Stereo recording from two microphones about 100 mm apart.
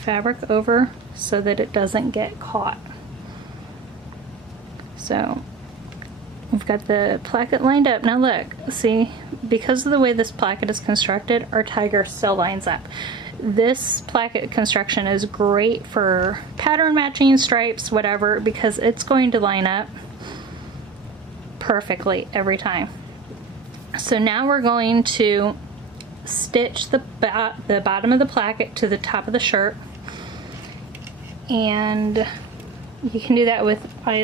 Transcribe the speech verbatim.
fabric over so that it doesn't get caught. So we've got the placket lined up. Now look, see, because of the way this placket is constructed, our tiger still lines up. This placket construction is great for pattern matching, stripes, whatever, because it's going to line up perfectly every time. So now we're going to stitch the, bo the bottom of the placket to the top of the shirt, and you can do that with either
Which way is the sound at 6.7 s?
50° right (ahead or behind).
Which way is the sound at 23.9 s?
50° right (ahead or behind).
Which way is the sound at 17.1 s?
45° right (ahead or behind).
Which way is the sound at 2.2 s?
35° right (ahead or behind).